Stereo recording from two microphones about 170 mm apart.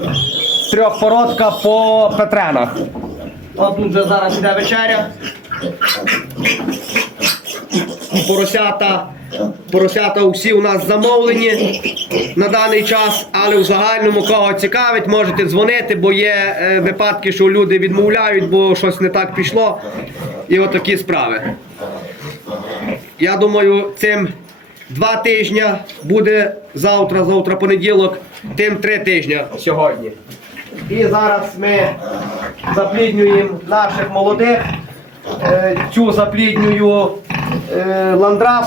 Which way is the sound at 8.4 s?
70° right (ahead or behind).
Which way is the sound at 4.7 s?
90° right.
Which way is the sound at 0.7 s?
30° left (ahead or behind).